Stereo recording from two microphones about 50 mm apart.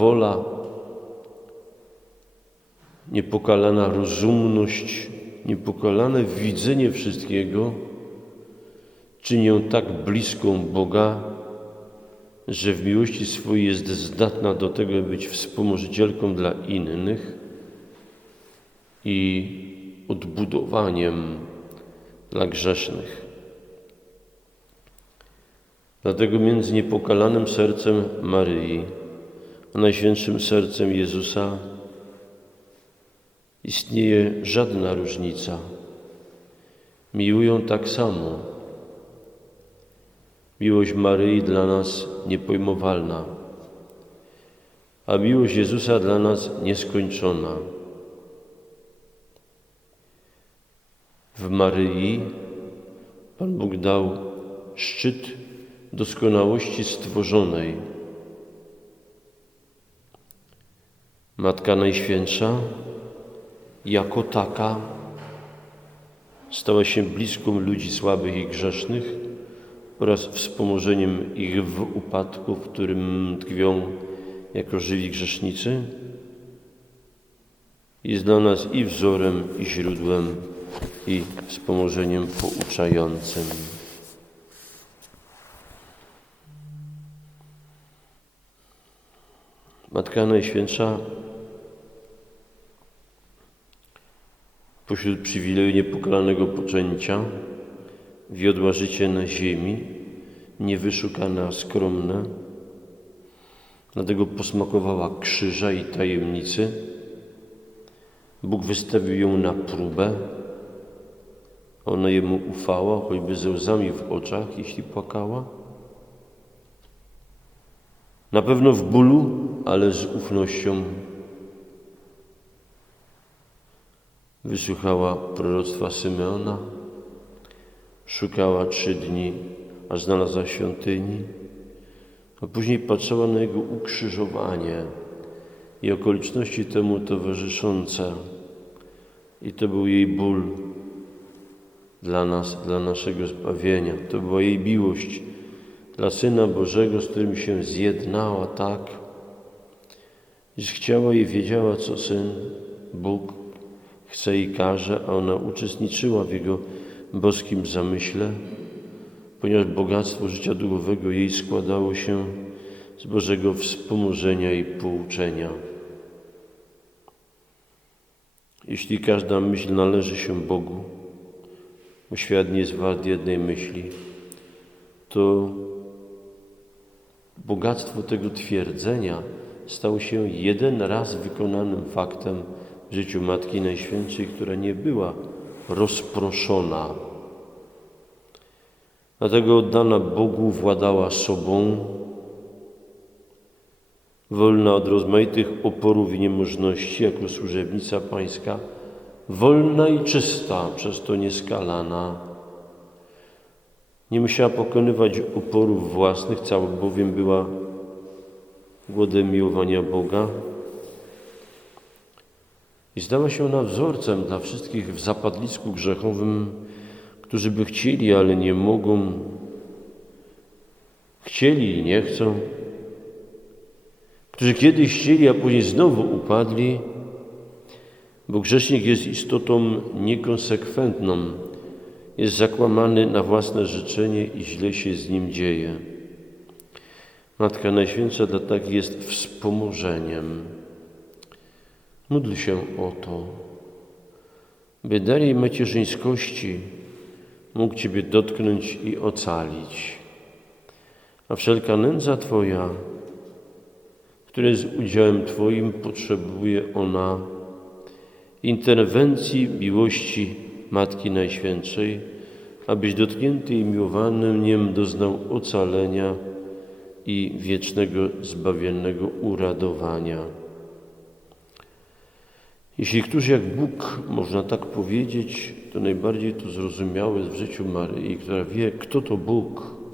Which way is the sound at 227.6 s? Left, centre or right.
Left.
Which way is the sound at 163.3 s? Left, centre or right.
Left.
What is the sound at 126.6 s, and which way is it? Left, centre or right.
Mantra, centre.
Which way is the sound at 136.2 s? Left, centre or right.
Left.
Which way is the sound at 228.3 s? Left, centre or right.
Left.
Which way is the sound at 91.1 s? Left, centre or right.
Centre.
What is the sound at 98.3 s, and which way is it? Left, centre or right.
A man's voice, left.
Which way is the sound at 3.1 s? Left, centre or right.
Centre.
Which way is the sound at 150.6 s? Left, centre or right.
Left.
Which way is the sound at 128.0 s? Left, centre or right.
Left.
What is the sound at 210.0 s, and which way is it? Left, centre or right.
A man's voice, left.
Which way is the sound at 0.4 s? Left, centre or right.
Centre.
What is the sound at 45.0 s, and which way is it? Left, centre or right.
A man's voice, left.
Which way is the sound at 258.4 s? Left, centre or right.
Left.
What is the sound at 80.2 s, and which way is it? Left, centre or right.
A man's voice, centre.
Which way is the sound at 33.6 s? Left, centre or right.
Left.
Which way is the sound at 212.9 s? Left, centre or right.
Left.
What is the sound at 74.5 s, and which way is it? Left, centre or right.
A man's voice, left.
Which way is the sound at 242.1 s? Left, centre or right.
Left.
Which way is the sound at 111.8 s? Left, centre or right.
Left.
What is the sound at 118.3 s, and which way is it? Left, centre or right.
A man's voice, left.